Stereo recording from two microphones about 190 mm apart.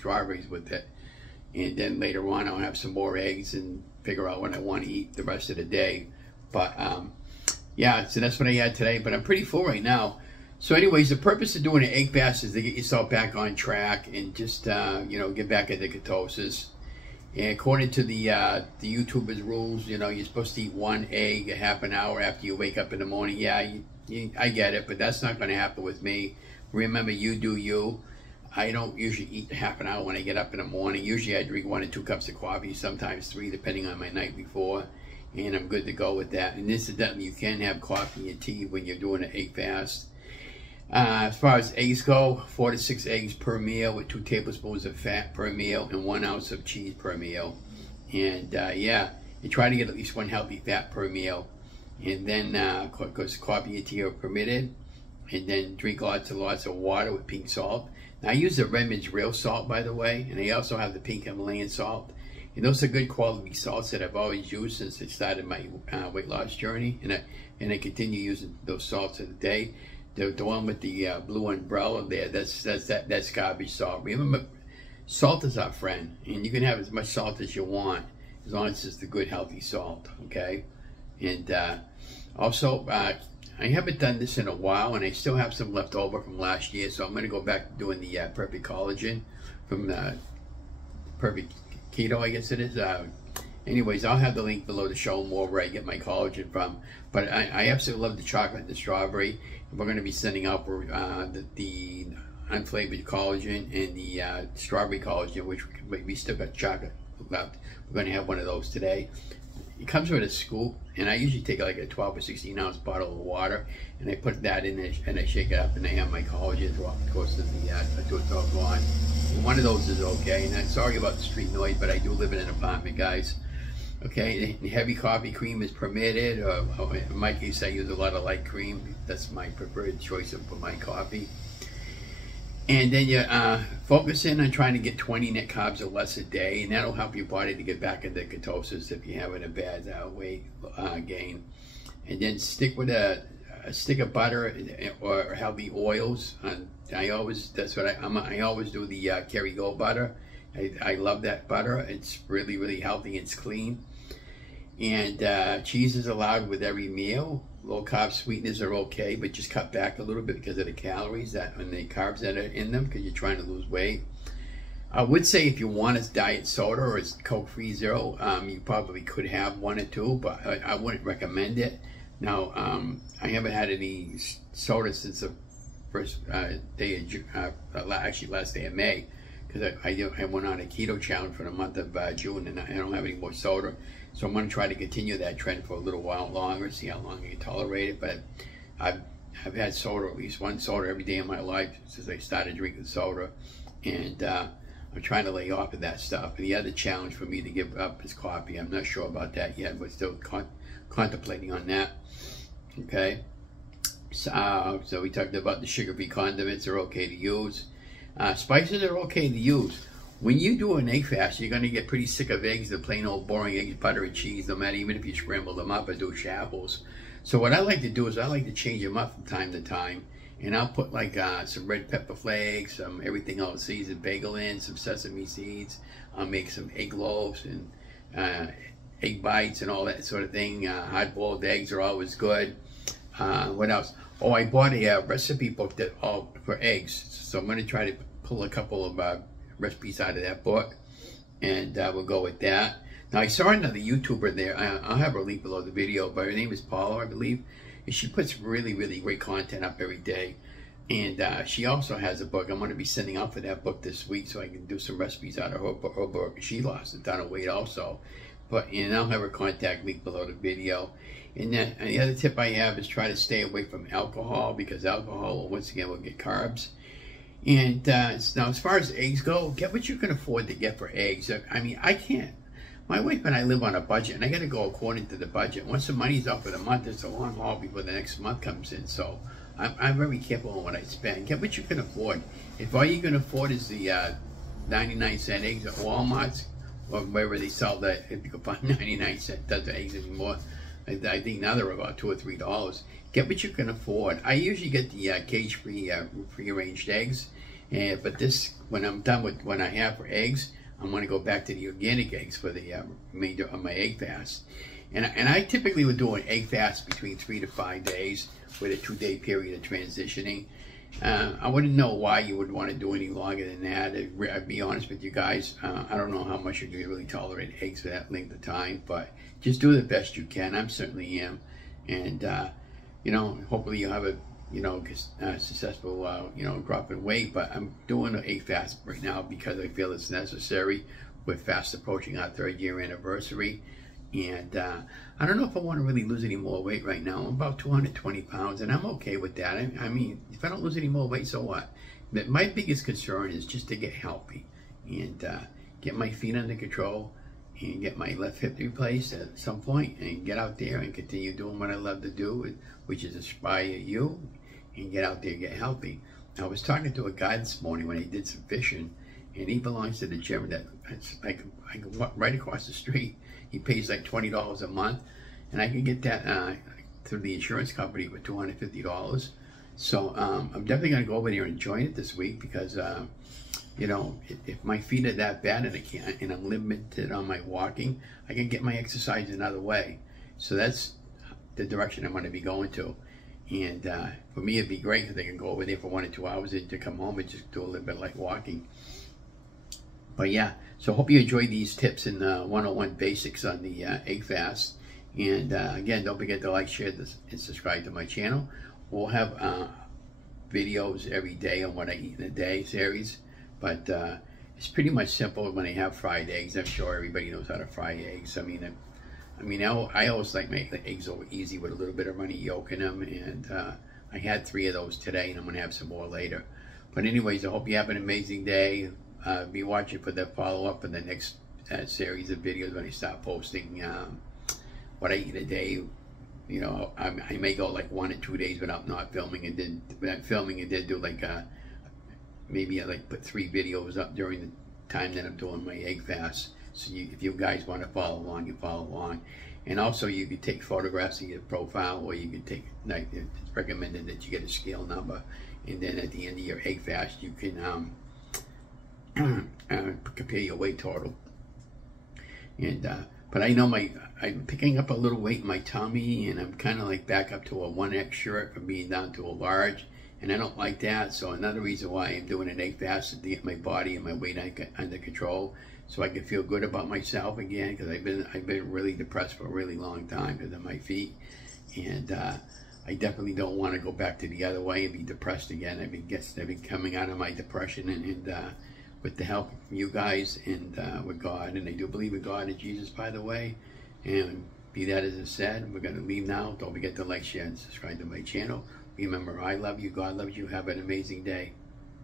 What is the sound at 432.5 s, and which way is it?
Speech, 5° right (ahead or behind).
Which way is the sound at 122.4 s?
5° right (ahead or behind).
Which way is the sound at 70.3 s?
5° right (ahead or behind).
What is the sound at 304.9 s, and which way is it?
Speech, 5° right (ahead or behind).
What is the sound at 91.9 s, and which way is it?
Speech, 10° right (ahead or behind).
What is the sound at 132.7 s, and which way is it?
Speech, 5° right (ahead or behind).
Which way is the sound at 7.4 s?
5° right (ahead or behind).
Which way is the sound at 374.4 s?
5° right (ahead or behind).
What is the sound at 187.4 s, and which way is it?
Speech, 5° right (ahead or behind).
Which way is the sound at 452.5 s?
5° right (ahead or behind).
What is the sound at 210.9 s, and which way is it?
Speech, 5° right (ahead or behind).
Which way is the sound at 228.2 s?
5° right (ahead or behind).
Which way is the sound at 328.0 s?
5° right (ahead or behind).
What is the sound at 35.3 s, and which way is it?
A man's voice, 5° right (ahead or behind).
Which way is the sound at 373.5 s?
5° right (ahead or behind).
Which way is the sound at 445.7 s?
5° right (ahead or behind).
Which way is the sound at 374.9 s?
5° right (ahead or behind).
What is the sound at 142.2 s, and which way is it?
Speech, 5° right (ahead or behind).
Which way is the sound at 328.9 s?
5° right (ahead or behind).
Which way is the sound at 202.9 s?
5° right (ahead or behind).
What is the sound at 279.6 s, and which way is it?
Speech, 5° right (ahead or behind).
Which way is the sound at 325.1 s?
5° right (ahead or behind).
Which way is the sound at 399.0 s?
5° right (ahead or behind).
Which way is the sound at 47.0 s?
5° right (ahead or behind).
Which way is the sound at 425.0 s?
5° right (ahead or behind).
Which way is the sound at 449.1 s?
5° right (ahead or behind).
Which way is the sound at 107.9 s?
5° right (ahead or behind).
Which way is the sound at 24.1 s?
5° right (ahead or behind).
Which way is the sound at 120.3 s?
5° right (ahead or behind).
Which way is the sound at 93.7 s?
5° right (ahead or behind).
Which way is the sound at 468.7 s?
5° right (ahead or behind).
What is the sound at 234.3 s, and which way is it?
Speech, 5° right (ahead or behind).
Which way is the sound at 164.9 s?
5° right (ahead or behind).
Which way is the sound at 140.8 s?
5° right (ahead or behind).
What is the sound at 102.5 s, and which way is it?
Speech, 10° right (ahead or behind).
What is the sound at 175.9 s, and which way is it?
Speech, 5° right (ahead or behind).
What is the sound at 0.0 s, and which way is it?
Speech, 5° right (ahead or behind).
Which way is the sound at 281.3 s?
5° right (ahead or behind).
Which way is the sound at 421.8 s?
5° right (ahead or behind).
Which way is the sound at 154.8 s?
5° right (ahead or behind).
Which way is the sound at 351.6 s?
5° right (ahead or behind).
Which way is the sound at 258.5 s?
5° right (ahead or behind).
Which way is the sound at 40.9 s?
5° right (ahead or behind).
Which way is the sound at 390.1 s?
5° right (ahead or behind).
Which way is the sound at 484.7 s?
5° right (ahead or behind).